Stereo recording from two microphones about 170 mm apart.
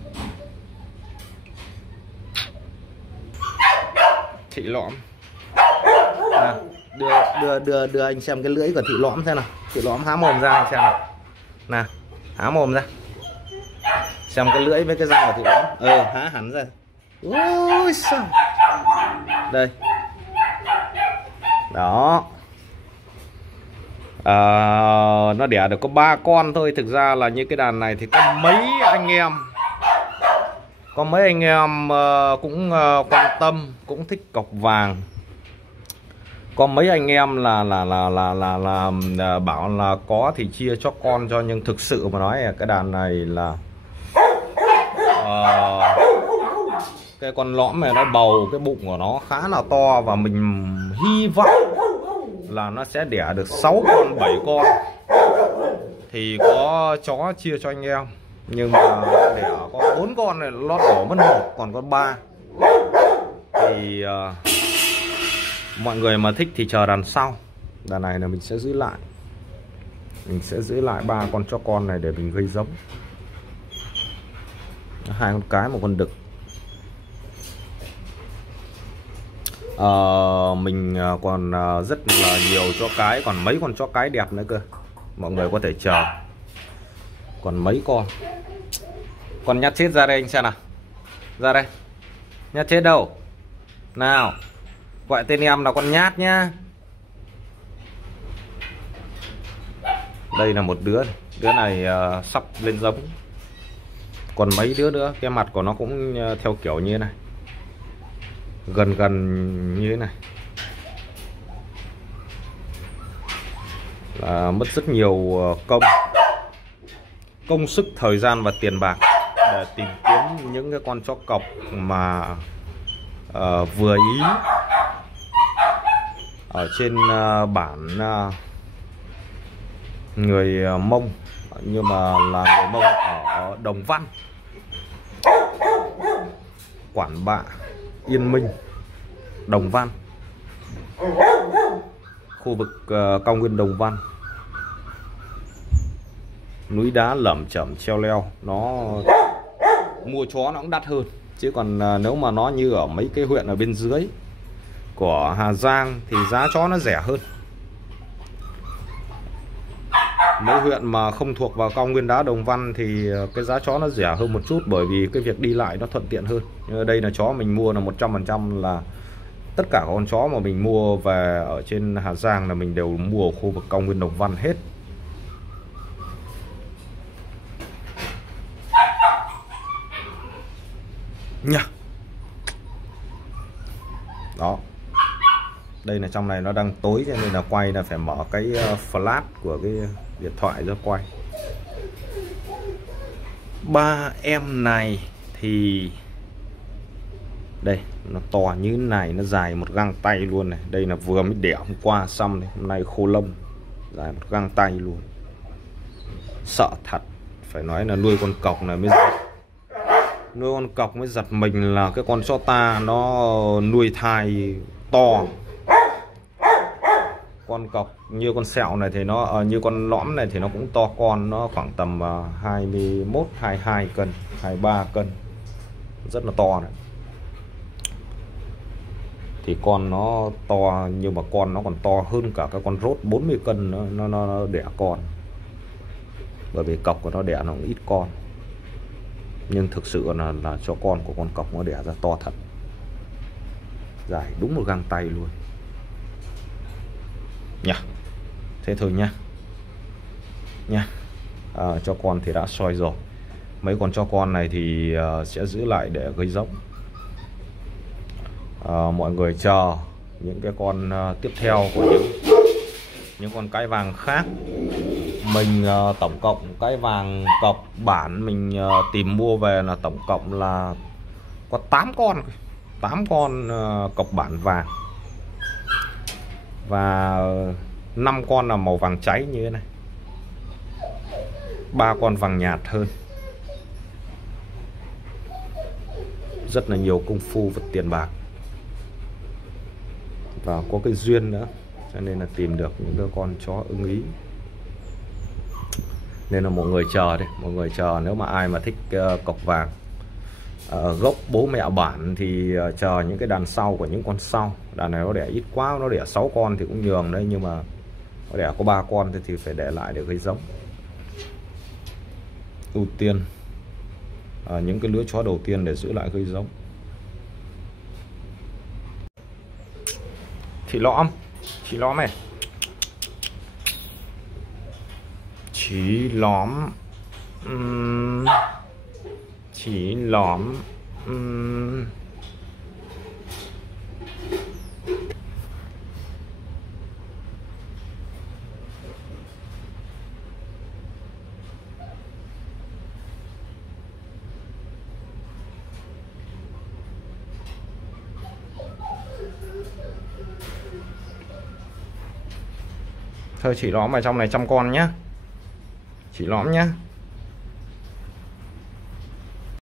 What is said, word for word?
Thị lõm. À, đưa đưa đưa đưa anh xem cái lưỡi của thị lõm xem nào. Thị lõm há mồm ra anh xem nào. Nè, há mồm ra. Xem cái lưỡi với cái răng của thị lõm. Ờ, há hẳn ra. Ôi sao. Đây. Đó. À, nó đẻ được có ba con thôi. Thực ra là như cái đàn này thì có mấy anh em Có mấy anh em uh, cũng uh, quan tâm, cũng thích cọc vàng. Có mấy anh em là là là là là, là, là bảo là có thì chia cho con cho, nhưng thực sự mà nói cái đàn này là uh, cái con lõm này nó bầu, cái bụng của nó khá là to, và mình hy vọng là nó sẽ đẻ được sáu con bảy con thì có chó chia cho anh em. Nhưng mà đẻ có bốn con này nó đổ mất một, còn có ba thì uh, mọi người mà thích thì chờ đàn sau. Đàn này là mình sẽ giữ lại, mình sẽ giữ lại ba con chó con này để mình gây giống. Hai con cái, một con đực. Uh, mình còn rất là nhiều chó cái, còn mấy con chó cái đẹp nữa cơ, mọi người có thể chờ. Còn mấy con. Con nhát chết ra đây anh xem nào. Ra đây. Nhát chết đâu? Nào. Gọi tên em là con nhát nhá. Đây là một đứa. Đứa này uh, sắp lên giống. Còn mấy đứa nữa. Cái mặt của nó cũng uh, theo kiểu như thế này. Gần gần như thế này. Là mất rất nhiều uh, công. Công sức, thời gian và tiền bạc để tìm kiếm những cái con chó cọc mà uh, vừa ý ở trên uh, bản uh, người uh, Mông, nhưng mà là người Mông ở Đồng Văn, Quản Bạ, Yên Minh, Đồng Văn, khu vực uh, cao nguyên Đồng Văn. Núi đá lởm chởm treo leo, nó mua chó nó cũng đắt hơn. Chứ còn nếu mà nó như ở mấy cái huyện ở bên dưới của Hà Giang thì giá chó nó rẻ hơn. Mấy huyện mà không thuộc vào cao nguyên đá Đồng Văn thì cái giá chó nó rẻ hơn một chút, bởi vì cái việc đi lại nó thuận tiện hơn. Nhưng ở đây là chó mình mua là một trăm phần trăm là tất cả con chó mà mình mua về ở trên Hà Giang là mình đều mua ở khu vực cao nguyên Đồng Văn hết. nha. Đó, đây là trong này nó đang tối cho nên là quay là phải mở cái flash của cái điện thoại ra quay. Ba em này thì đây nó to như thế này, nó dài một găng tay luôn này. Đây là vừa mới đẻ hôm qua xong này, hôm nay khô lông, dài một găng tay luôn. Sợ thật, phải nói là nuôi con cọc này mới giật. Nuôi con cọc mới giật mình là cái con chó ta nó nuôi thai to. Con cọc như con sẹo này thì nó như con lõm này thì nó cũng to con, nó khoảng tầm hai mươi mốt, hai mươi hai cân, hai mươi ba cân, rất là to này. Thì con nó to nhưng mà con nó còn to hơn cả các con rốt bốn mươi cân nó, nó, nó, nó đẻ con. Bởi vì cọc của nó đẻ nó cũng ít con, nhưng thực sự là, là cho con của con cọc nó đẻ ra to thật, dài đúng một găng tay luôn nha. Thế thôi nha nha. À, cho con thì đã soi rồi. Mấy con cho con này thì uh, sẽ giữ lại để gây giống. À, mọi người chờ những cái con uh, tiếp theo của những những con cái vàng khác. Mình uh, tổng cộng cái vàng cọc bản mình uh, tìm mua về là tổng cộng là có tám con, tám con uh, cọc bản vàng và năm con là màu vàng cháy như thế này, ba con vàng nhạt hơn. Rất là nhiều công phu và tiền bạc, và có cái duyên nữa cho nên là tìm được những cái con chó ưng ý. Nên là mọi người chờ đi, mọi người chờ. Nếu mà ai mà thích uh, cọc vàng uh, gốc bố mẹ bản thì uh, chờ những cái đàn sau của những con sau. Đàn này nó đẻ ít quá, nó đẻ sáu con thì cũng nhường đấy, nhưng mà nó đẻ có ba con thì, thì phải để lại để gây giống. Ưu tiên uh, những cái lứa chó đầu tiên để giữ lại gây giống. Chị lõm, chị lõm này, chị lõm, uhm, chị lõm, uhm. Thôi chị lõm ở trong này trăm con nhá, chị lõm nhá.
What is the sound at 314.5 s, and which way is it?
Speech, 5° left (ahead or behind).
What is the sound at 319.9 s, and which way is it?
Bird, 10° left (ahead or behind).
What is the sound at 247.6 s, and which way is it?
Speech, centre (ahead or behind).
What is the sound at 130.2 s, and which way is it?
Speech, 10° left (ahead or behind).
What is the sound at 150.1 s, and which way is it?
Speech, 25° left (ahead or behind).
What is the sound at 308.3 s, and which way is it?
Speech, 25° left (ahead or behind).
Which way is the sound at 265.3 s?
25° left (ahead or behind).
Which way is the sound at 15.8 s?
30° left (ahead or behind).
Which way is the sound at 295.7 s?
15° left (ahead or behind).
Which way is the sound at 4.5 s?
Centre (ahead or behind).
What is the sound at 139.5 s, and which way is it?
Speech, 15° left (ahead or behind).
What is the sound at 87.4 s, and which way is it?
Speech, 30° left (ahead or behind).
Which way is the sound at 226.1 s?
Centre (ahead or behind).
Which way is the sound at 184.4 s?
10° left (ahead or behind).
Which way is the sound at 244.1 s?
10° left (ahead or behind).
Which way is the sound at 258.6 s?
5° left (ahead or behind).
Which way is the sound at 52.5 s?
10° left (ahead or behind).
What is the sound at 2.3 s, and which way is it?
Tick-tock, 5° left (ahead or behind).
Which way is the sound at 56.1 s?
Centre (ahead or behind).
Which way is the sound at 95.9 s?
15° left (ahead or behind).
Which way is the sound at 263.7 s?
5° left (ahead or behind).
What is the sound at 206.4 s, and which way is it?
Speech, 10° left (ahead or behind).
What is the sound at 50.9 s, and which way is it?
Speech, 30° left (ahead or behind).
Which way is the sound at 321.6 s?
10° left (ahead or behind).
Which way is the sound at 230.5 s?
10° left (ahead or behind).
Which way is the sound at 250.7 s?
5° left (ahead or behind).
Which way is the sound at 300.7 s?
15° left (ahead or behind).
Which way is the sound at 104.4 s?
5° left (ahead or behind).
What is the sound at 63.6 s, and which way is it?
Speech, 15° left (ahead or behind).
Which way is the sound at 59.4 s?
20° left (ahead or behind).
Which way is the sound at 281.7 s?
5° left (ahead or behind).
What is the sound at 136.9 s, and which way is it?
Speech, 15° left (ahead or behind).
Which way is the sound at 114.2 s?
5° left (ahead or behind).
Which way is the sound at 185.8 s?
20° left (ahead or behind).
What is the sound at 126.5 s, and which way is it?
Speech, 25° left (ahead or behind).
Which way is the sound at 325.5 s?
10° left (ahead or behind).